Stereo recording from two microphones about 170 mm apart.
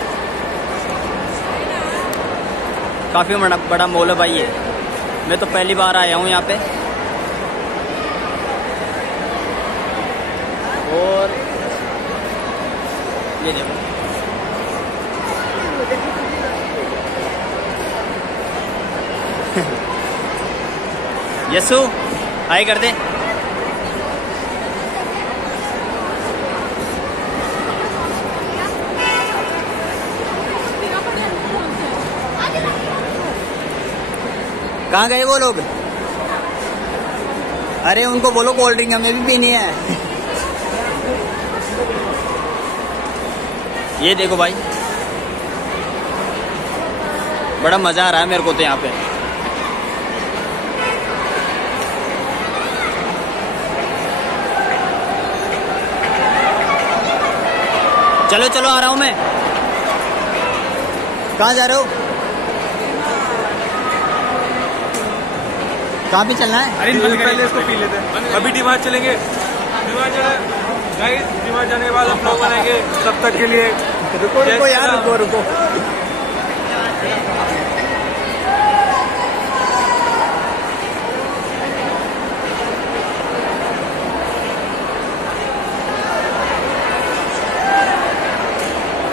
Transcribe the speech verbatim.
काफ़ी बड़ा बड़ा मॉल है भाई ये। मैं तो पहली बार आया हूँ यहाँ पे। और ये देखो यसु हाय कर दे। कहाँ गए वो लोग? अरे उनको बोलो कोल्ड ड्रिंक हमें भी पीनी है। ये देखो भाई बड़ा मजा आ रहा है मेरे को तो यहाँ पे। चलो चलो आ रहा हूँ मैं। कहाँ जा रहे हो? कहाँ पे चलना है? अरे पहले इसको पी लेते हैं। अभी डीमार्ट चलेंगे। डीमार्ट गाइस, डीमार्ट जाने के बाद हम लोग बनाएंगे तब तक के लिए। रुको रुको यार, रुको रुको।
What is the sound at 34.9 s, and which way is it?
A man's voice, 15° right (ahead or behind).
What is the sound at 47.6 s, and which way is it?
A man's voice, centre (ahead or behind).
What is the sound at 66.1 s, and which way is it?
Speech, 20° right (ahead or behind).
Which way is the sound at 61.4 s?
20° right (ahead or behind).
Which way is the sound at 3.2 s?
10° left (ahead or behind).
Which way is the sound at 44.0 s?
Centre (ahead or behind).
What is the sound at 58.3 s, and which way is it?
Speech, 5° right (ahead or behind).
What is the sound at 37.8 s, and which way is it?
A man's voice, 20° right (ahead or behind).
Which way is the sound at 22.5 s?
5° right (ahead or behind).